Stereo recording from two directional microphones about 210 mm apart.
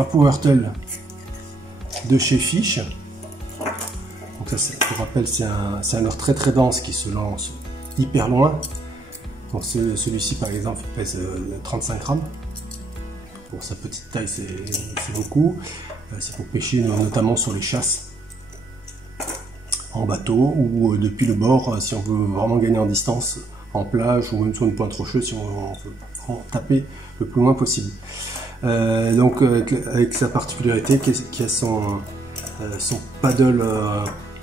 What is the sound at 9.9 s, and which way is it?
Speech, 20° right (ahead or behind).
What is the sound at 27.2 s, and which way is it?
Speech, 20° right (ahead or behind).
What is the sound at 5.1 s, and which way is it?
Speech, 20° right (ahead or behind).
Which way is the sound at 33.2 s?
15° right (ahead or behind).